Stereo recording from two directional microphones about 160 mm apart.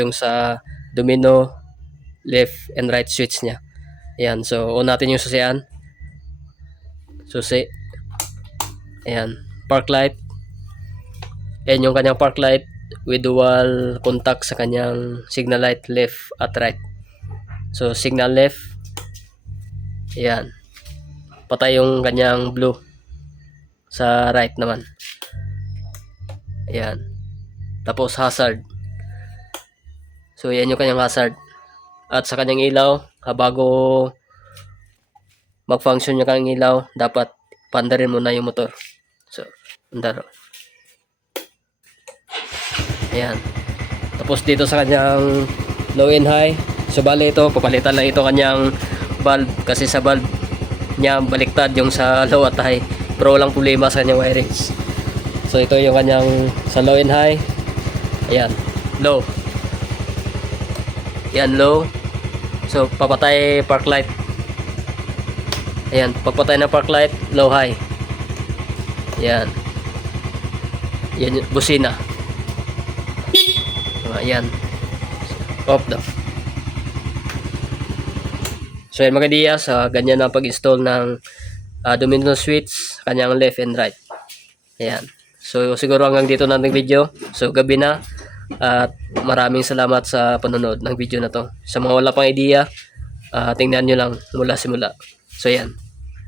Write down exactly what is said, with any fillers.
yung sa domino left and right switch niya. Ayan, so on natin yung susian. Susi. Ayan, park light. Ayan yung kanyang park light with dual contact sa kanyang signal light left at right. So signal left. Ayan. Patay yung kanyang blue. Sa right naman. Ayan. Tapos hazard. So ayan yung kanyang hazard. At sa kanyang ilaw, bago mag-function yung kanyang ilaw, dapat pandarin muna yung motor. So, andaro. Ayan. Tapos dito sa kanyang low and high, so bali ito, papalitan lang ito kanyang valve. Kasi sa valve niya, baliktad yung sa low at high. Pero walang problema sa kanyang wirings. So ito yung kanyang sa low and high. Ayan. Low. Ayan, low. So, papatay park light. Ayan, pagpatay ng park light, low high. Ayan. Ayan, busina. Ayan. Off daw. So, ayan mga diyas, uh, ganyan ang pag-install ng uh, domino switch, kanyang left and right. Ayan. So, siguro hanggang dito na ng video. So, gabi na. At maraming salamat sa panonood ng video na to. Sa mga wala pang idea, uh, tingnan nyo lang mula simula. So yan.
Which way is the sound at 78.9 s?
Centre (ahead or behind).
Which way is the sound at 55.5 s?
40° right (ahead or behind).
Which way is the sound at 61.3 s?
Centre (ahead or behind).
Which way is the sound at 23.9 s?
5° left (ahead or behind).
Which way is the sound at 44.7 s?
20° right (ahead or behind).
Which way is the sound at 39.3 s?
5° left (ahead or behind).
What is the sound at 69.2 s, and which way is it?
Speech, centre (ahead or behind).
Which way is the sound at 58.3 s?
35° right (ahead or behind).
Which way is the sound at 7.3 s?
Centre (ahead or behind).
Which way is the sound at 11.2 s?
Centre (ahead or behind).